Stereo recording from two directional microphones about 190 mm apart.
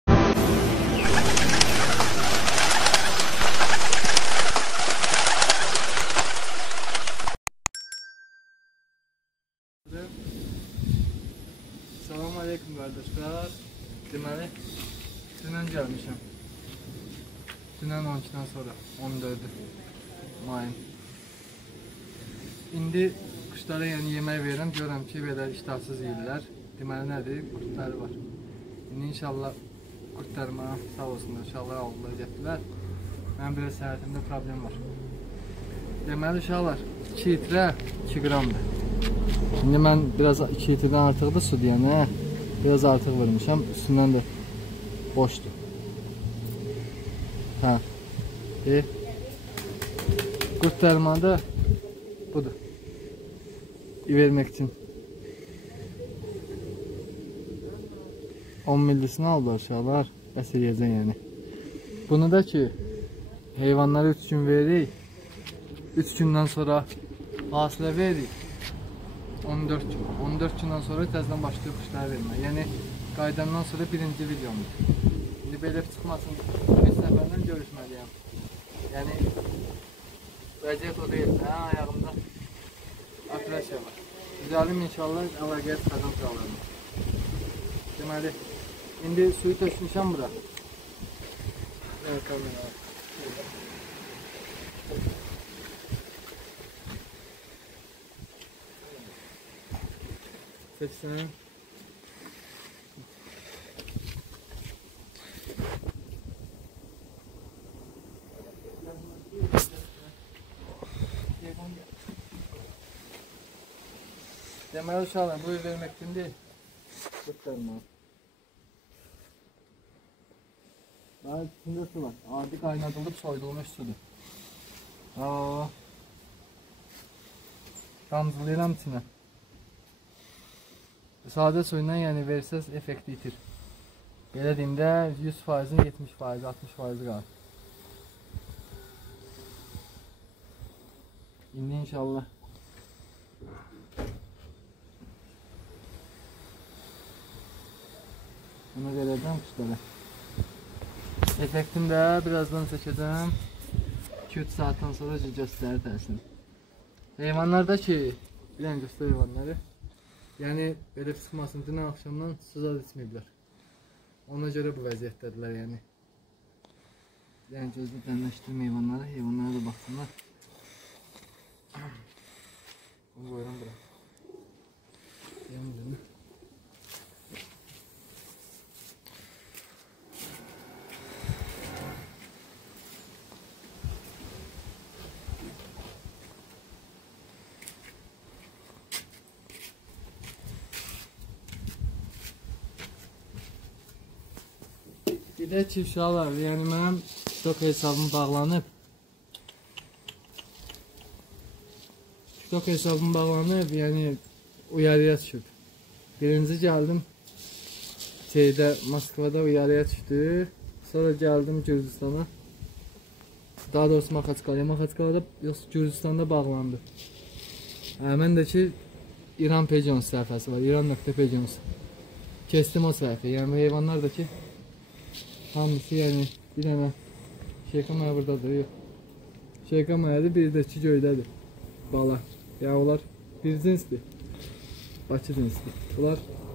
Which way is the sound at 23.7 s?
5° left (ahead or behind).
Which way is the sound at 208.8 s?
30° left (ahead or behind).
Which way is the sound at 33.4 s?
Centre (ahead or behind).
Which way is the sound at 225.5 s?
35° left (ahead or behind).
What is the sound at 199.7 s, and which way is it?
Typing, 30° left (ahead or behind).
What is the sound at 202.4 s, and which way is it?
Speech, 35° left (ahead or behind).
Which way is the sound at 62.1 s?
25° left (ahead or behind).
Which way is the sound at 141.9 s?
20° left (ahead or behind).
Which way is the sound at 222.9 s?
45° left (ahead or behind).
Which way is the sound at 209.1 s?
45° left (ahead or behind).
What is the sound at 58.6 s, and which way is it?
Speech, 35° left (ahead or behind).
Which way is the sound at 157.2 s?
5° right (ahead or behind).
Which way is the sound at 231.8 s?
65° left (ahead or behind).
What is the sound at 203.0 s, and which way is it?
Speech, 45° left (ahead or behind).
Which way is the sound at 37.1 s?
5° right (ahead or behind).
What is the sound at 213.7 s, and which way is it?
Speech, 45° left (ahead or behind).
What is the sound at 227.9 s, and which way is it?
Speech, 35° left (ahead or behind).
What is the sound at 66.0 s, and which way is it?
Speech, 10° left (ahead or behind).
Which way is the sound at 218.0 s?
60° left (ahead or behind).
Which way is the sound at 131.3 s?
15° right (ahead or behind).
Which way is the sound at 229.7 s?
55° left (ahead or behind).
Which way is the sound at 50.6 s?
30° left (ahead or behind).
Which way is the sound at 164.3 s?
50° left (ahead or behind).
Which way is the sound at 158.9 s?
25° left (ahead or behind).